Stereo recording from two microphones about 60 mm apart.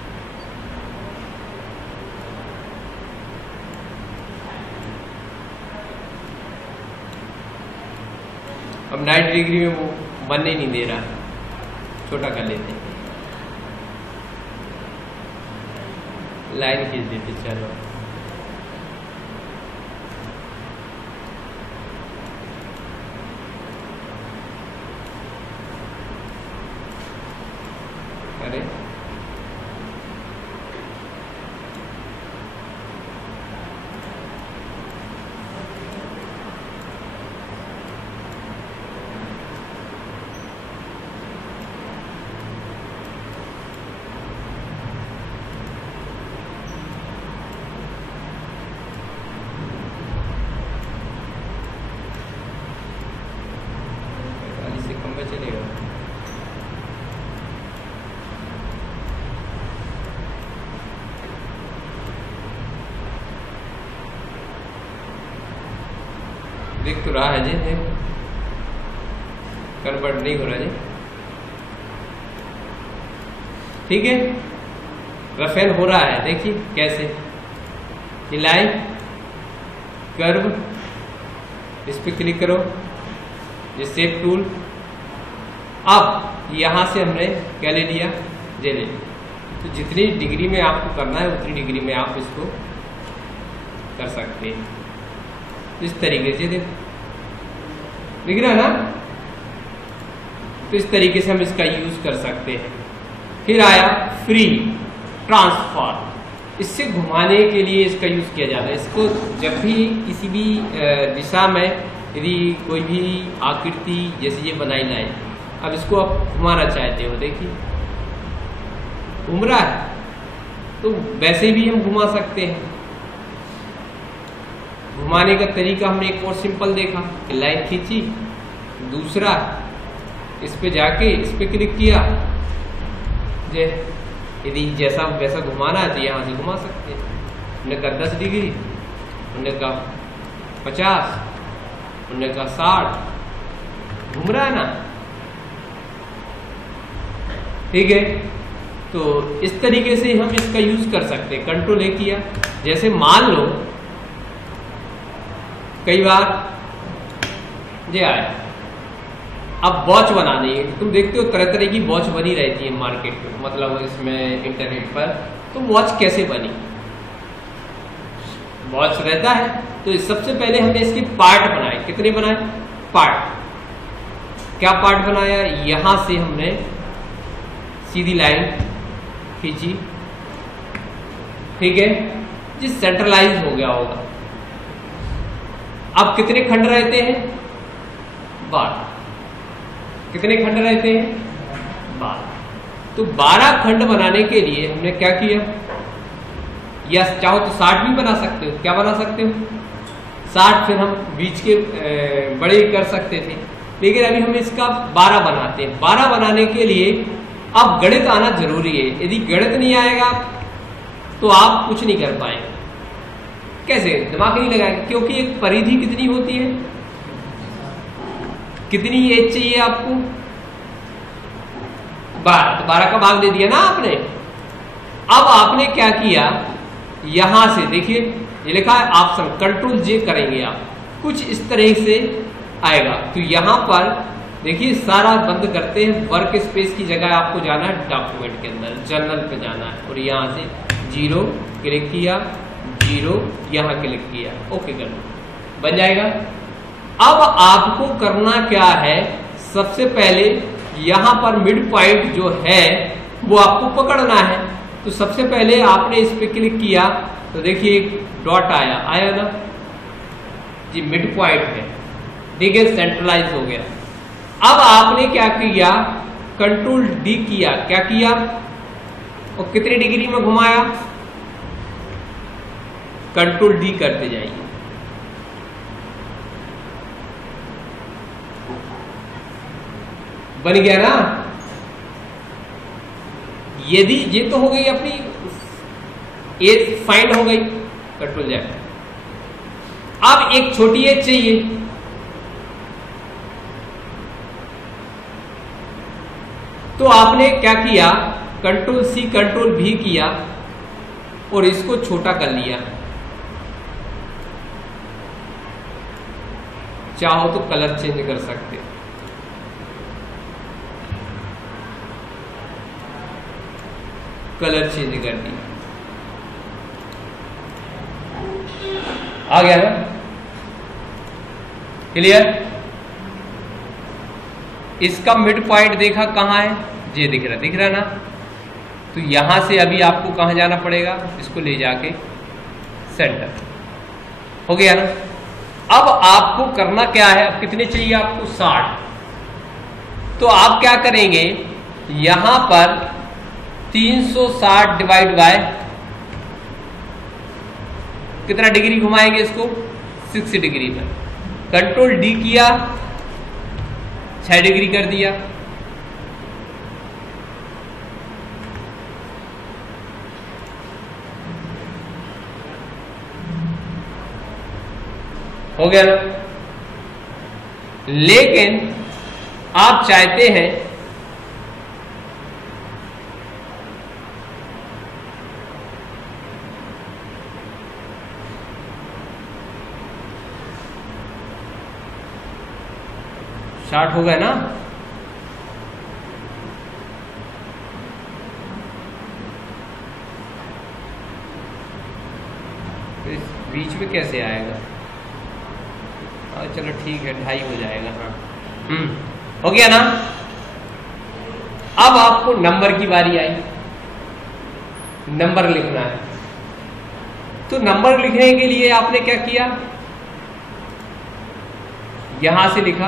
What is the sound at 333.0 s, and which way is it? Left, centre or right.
A man's voice, centre.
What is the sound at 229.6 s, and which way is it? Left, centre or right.
A man's voice, centre.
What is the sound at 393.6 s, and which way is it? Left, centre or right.
A man's voice, centre.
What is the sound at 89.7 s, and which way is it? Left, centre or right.
A man's voice, centre.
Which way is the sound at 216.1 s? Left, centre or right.
Centre.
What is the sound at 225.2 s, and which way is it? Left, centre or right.
A man's voice, centre.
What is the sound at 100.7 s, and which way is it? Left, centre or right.
A man's voice, centre.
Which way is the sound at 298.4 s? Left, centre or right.
Centre.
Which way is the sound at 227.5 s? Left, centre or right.
Centre.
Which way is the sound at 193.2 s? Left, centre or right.
Centre.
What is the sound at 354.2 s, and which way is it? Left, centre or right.
A man's voice, centre.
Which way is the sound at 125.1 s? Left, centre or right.
Centre.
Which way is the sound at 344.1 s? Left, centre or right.
Centre.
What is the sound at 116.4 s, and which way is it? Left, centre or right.
A man's voice, centre.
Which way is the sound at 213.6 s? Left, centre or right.
Centre.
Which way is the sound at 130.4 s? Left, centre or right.
Centre.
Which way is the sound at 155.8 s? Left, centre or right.
Centre.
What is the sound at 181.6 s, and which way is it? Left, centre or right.
A man's voice, centre.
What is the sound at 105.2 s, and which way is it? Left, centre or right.
A man's voice, centre.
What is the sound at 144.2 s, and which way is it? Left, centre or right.
A woman's voice, centre.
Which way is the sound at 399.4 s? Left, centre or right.
Centre.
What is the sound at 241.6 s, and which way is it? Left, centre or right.
A man's voice, centre.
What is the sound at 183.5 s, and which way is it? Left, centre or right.
A woman's voice, centre.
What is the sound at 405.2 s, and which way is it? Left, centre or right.
A man's voice, centre.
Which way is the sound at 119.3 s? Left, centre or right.
Centre.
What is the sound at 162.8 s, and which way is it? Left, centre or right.
A man's voice, centre.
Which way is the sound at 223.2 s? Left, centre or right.
Centre.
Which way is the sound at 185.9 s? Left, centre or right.
Centre.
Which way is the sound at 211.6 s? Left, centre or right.
Centre.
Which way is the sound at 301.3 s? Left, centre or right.
Centre.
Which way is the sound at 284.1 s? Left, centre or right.
Centre.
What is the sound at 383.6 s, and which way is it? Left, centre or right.
A man's voice, centre.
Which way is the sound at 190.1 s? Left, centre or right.
Centre.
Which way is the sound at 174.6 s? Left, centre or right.
Centre.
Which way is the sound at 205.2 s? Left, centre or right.
Centre.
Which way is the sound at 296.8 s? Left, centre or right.
Centre.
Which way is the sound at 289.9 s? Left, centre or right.
Centre.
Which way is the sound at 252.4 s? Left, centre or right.
Centre.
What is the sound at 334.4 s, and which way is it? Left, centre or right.
A man's voice, centre.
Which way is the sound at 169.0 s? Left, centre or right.
Centre.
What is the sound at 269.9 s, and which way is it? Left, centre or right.
A man's voice, centre.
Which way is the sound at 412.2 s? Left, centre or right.
Centre.